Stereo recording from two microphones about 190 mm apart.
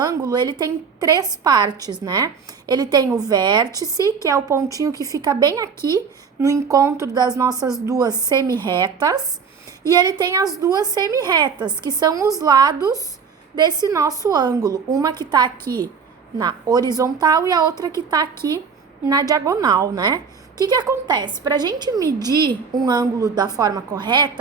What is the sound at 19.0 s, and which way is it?
A woman's voice, 20° right (ahead or behind).